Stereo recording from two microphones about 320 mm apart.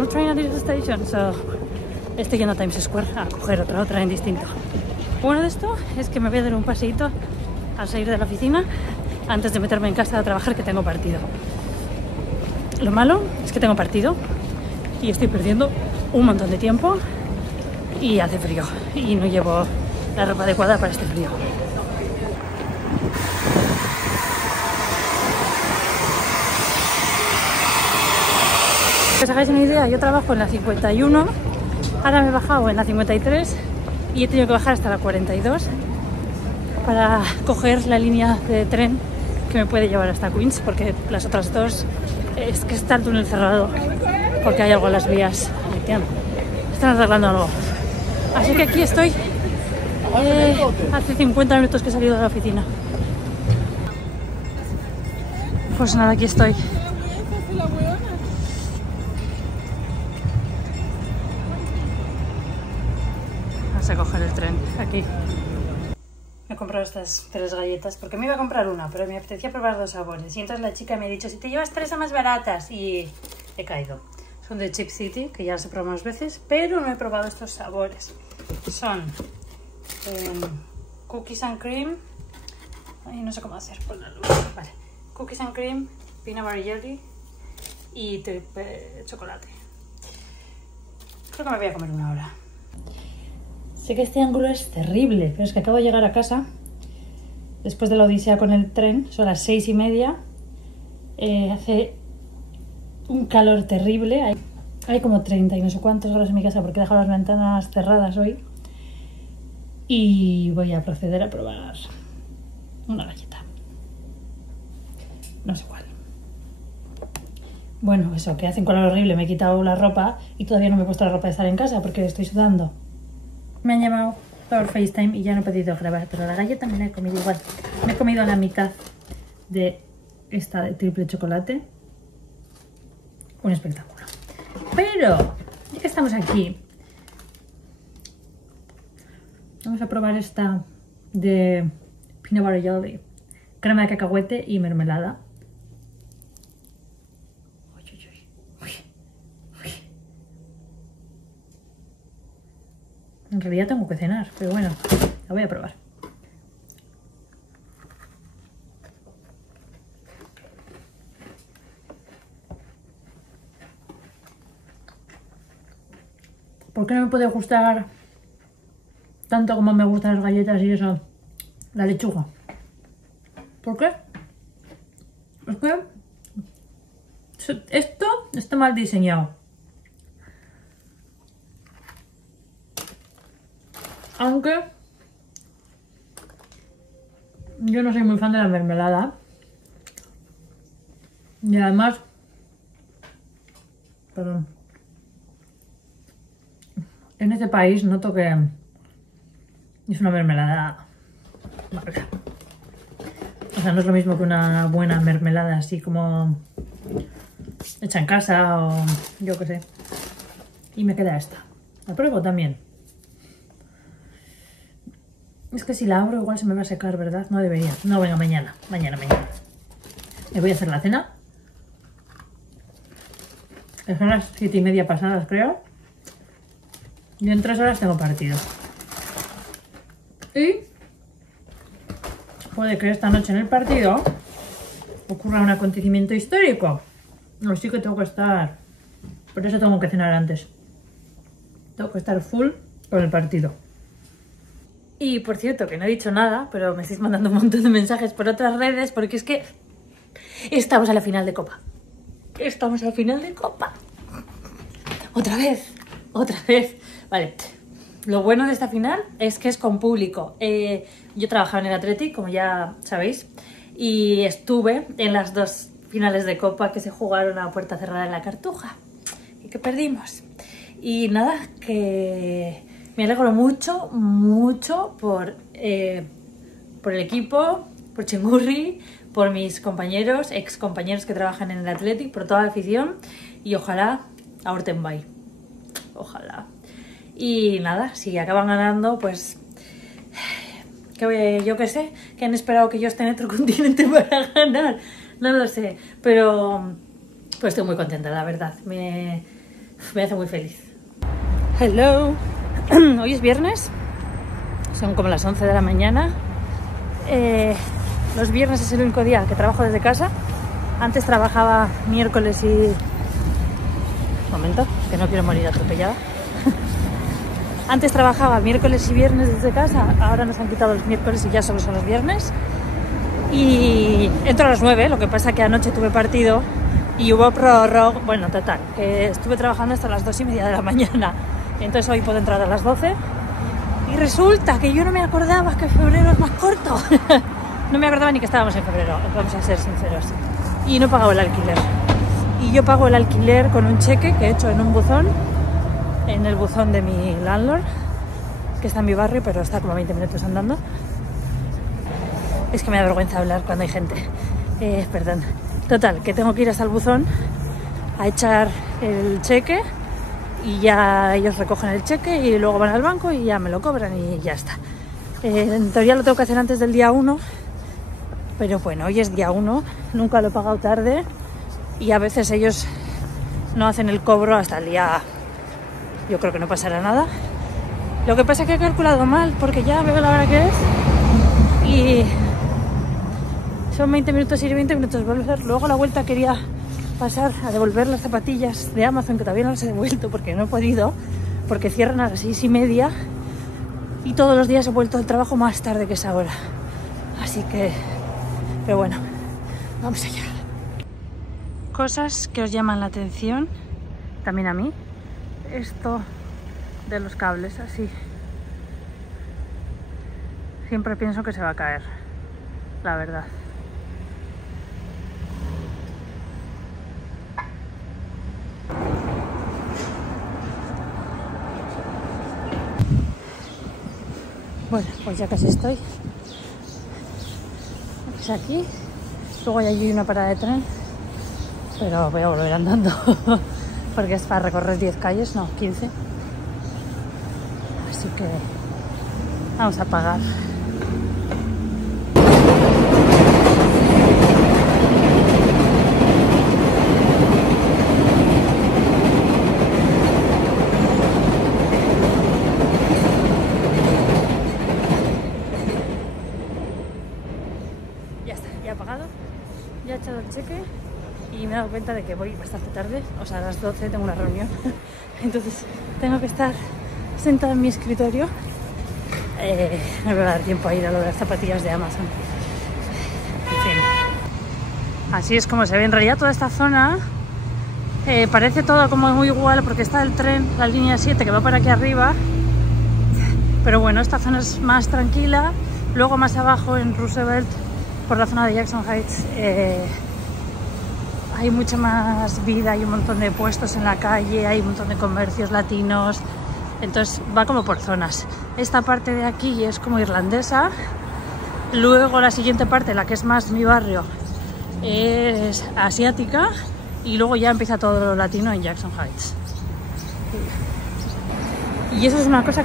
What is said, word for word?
We're trying at this station, so estoy yendo a Times Square a coger otra, otra en distinto. Bueno de esto es que me voy a dar un paseíto al salir de la oficina antes de meterme en casa a trabajar, que tengo partido. Lo malo es que tengo partido y estoy perdiendo un montón de tiempo y hace frío y no llevo la ropa adecuada para este frío. Que os hagáis una idea, yo trabajo en la cincuenta y uno, ahora me he bajado en la cincuenta y tres y he tenido que bajar hasta la cuarenta y dos para coger la línea de tren que me puede llevar hasta Queens, porque las otras dos es que está el túnel cerrado porque hay algo en las vías. Están arreglando algo. Así que aquí estoy. Eh, hace cincuenta minutos que he salido de la oficina. Pues nada, aquí estoy. Vamos a coger el tren aquí. Me he comprado estas tres galletas porque me iba a comprar una, pero me apetecía probar dos sabores. Y entonces la chica me ha dicho, si te llevas tres a más baratas, y he caído. Son de Chip City, que ya las he probado más veces, pero no he probado estos sabores. Son eh, cookies and cream. Ay, no sé cómo hacer por la luz. Vale. Cookies and cream, peanut butter jelly y triple chocolate. Creo que me voy a comer una ahora. Sé que este ángulo es terrible, pero es que acabo de llegar a casa después de la odisea con el tren. Son las seis y media. Eh, hace un calor terrible. Hay, hay como treinta y no sé cuántos grados en mi casa porque he dejado las ventanas cerradas hoy. Y voy a proceder a probar una galleta. No sé cuál. Bueno, eso, que hace un calor horrible. Me he quitado la ropa y todavía no me he puesto la ropa de estar en casa porque estoy sudando. Me han llamado por FaceTime y ya no he podido grabar, pero la galleta me la he comido igual. Me he comido la mitad de esta de triple chocolate. Un espectáculo. Pero, ya que estamos aquí, vamos a probar esta de peanut butter jelly, crema de cacahuete y mermelada. Uy, uy, uy. Uy, uy. En realidad tengo que cenar, pero bueno, la voy a probar. ¿Por qué no me puede gustar tanto como me gustan las galletas y eso? La lechuga. ¿Por qué? Es que esto está mal diseñado. Aunque yo no soy muy fan de la mermelada. Y además, perdón, en este país noto que es una mermelada amarga. O sea, no es lo mismo que una buena mermelada así como hecha en casa o yo qué sé. Y me queda esta. La pruebo también. Es que si la abro igual se me va a secar, ¿verdad? No debería. No, venga, mañana. Mañana, mañana. Me voy a hacer la cena. Son las siete y media pasadas, creo. Y en tres horas tengo partido. Y puede que esta noche en el partido ocurra un acontecimiento histórico. Así que tengo que estar... Por eso tengo que cenar antes. Tengo que estar full con el partido. Y por cierto, que no he dicho nada, pero me estáis mandando un montón de mensajes por otras redes, porque es que estamos a la final de Copa. Estamos a la final de Copa. Otra vez, otra vez. Vale, lo bueno de esta final es que es con público. Eh, yo trabajaba en el Athletic, como ya sabéis, y estuve en las dos finales de Copa que se jugaron a puerta cerrada en la Cartuja y que perdimos. Y nada, que me alegro mucho, mucho por, eh, por el equipo, por Txingurri, por mis compañeros, ex compañeros que trabajan en el Athletic, por toda la afición y ojalá aorten bai. Ojalá. Y nada, si acaban ganando, pues que yo qué sé, que han esperado que yo esté en otro continente para ganar, no lo sé, pero pues estoy muy contenta, la verdad, me, me hace muy feliz. Hello, hoy es viernes, son como las once de la mañana, eh, los viernes es el único día que trabajo desde casa, antes trabajaba miércoles y... Un momento, que no quiero morir atropellada. Antes trabajaba miércoles y viernes desde casa, ahora nos han quitado los miércoles y ya solo son los viernes. Y entro a las nueve, lo que pasa que anoche tuve partido y hubo prórroga, bueno, total, que estuve trabajando hasta las dos y media de la mañana. Entonces hoy puedo entrar a las doce. Y resulta que yo no me acordaba que febrero es más corto. No me acordaba ni que estábamos en febrero, vamos a ser sinceros. Y no he pagado el alquiler. Y yo pago el alquiler con un cheque que he hecho en un buzón. En el buzón de mi landlord, que está en mi barrio, pero está como veinte minutos andando. Es que me da vergüenza hablar cuando hay gente. Eh, perdón. Total, que tengo que ir hasta el buzón a echar el cheque y ya ellos recogen el cheque y luego van al banco y ya me lo cobran y ya está. Eh, en teoría lo tengo que hacer antes del día uno, pero bueno, hoy es día uno, nunca lo he pagado tarde y a veces ellos no hacen el cobro hasta el día... Yo creo que no pasará nada. Lo que pasa es que he calculado mal, porque ya veo la hora que es y son veinte minutos ir y veinte minutos volver. Luego a la vuelta quería pasar a devolver las zapatillas de Amazon, que todavía no las he devuelto porque no he podido, porque cierran a las seis y media y todos los días he vuelto al trabajo más tarde que esa hora. Así que, pero bueno, vamos allá. Cosas que os llaman la atención, también a mí. Esto de los cables, así. Siempre pienso que se va a caer, la verdad. Bueno, pues ya casi estoy. Es aquí. Luego hay allí una parada de tren, pero voy a volver andando. Porque es para recorrer diez calles, no, quince. Así que vamos a pagar. Ya está, ya he pagado. Ya he echado el cheque. Y me he dado cuenta de que voy bastante tarde, o sea, a las doce tengo una reunión, entonces tengo que estar sentada en mi escritorio. Eh, no me va a dar tiempo a ir a lo de las zapatillas de Amazon. En fin. Así es como se ve en realidad toda esta zona. Eh, parece todo como muy igual porque está el tren, la línea siete que va para aquí arriba. Pero bueno, esta zona es más tranquila. Luego más abajo en Roosevelt, por la zona de Jackson Heights, eh, hay mucha más vida, hay un montón de puestos en la calle, hay un montón de comercios latinos, entonces va como por zonas. Esta parte de aquí es como irlandesa, luego la siguiente parte, la que es más mi barrio, es asiática y luego ya empieza todo lo latino en Jackson Heights. Y eso es una cosa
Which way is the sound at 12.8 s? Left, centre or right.
Centre.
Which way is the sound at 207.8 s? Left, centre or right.
Centre.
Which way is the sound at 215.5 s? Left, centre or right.
Centre.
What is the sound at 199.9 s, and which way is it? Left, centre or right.
Speech, centre.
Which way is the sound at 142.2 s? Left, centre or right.
Centre.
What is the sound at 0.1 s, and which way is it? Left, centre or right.
Speech, centre.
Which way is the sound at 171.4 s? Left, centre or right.
Centre.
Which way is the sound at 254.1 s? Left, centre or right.
Centre.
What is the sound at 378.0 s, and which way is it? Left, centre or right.
Speech, centre.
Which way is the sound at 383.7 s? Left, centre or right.
Centre.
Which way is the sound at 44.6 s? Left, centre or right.
Centre.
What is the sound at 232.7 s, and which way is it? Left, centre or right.
Speech, centre.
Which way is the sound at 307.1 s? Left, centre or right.
Centre.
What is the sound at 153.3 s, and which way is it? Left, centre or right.
Speech, centre.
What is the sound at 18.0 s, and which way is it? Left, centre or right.
Speech, centre.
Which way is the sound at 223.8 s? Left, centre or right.
Centre.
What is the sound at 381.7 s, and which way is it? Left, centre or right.
Speech, centre.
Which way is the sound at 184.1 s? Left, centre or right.
Centre.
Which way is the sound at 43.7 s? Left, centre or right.
Right.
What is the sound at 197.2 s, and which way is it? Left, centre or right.
Speech, centre.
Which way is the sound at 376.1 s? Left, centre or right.
Centre.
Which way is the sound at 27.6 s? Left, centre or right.
Centre.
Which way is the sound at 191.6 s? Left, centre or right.
Centre.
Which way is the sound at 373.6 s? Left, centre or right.
Centre.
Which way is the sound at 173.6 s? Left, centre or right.
Centre.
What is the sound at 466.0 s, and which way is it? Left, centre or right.
Speech, centre.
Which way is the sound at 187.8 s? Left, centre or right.
Centre.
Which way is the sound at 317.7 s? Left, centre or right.
Centre.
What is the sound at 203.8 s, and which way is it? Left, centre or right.
Speech, centre.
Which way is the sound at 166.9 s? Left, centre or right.
Centre.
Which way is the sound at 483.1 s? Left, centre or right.
Centre.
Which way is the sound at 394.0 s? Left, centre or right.
Centre.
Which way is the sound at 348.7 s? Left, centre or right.
Centre.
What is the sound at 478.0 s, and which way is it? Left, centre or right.
Speech, centre.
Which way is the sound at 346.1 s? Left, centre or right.
Centre.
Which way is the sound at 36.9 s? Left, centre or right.
Centre.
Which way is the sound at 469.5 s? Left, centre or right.
Centre.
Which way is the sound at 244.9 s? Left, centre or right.
Centre.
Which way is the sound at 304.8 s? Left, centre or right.
Centre.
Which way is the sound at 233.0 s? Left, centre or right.
Centre.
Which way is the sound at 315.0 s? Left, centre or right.
Centre.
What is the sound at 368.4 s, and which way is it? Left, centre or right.
Speech, centre.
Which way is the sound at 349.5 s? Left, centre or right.
Centre.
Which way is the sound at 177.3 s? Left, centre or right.
Centre.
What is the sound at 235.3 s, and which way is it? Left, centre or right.
A woman's voice, centre.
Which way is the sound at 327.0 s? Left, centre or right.
Centre.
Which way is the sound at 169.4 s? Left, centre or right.
Centre.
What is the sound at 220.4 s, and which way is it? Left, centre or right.
Speech, centre.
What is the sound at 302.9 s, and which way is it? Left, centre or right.
A woman's voice, centre.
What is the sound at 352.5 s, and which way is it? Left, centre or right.
Speech, centre.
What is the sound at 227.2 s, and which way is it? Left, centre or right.
Speech, centre.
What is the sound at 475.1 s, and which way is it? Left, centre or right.
Speech, centre.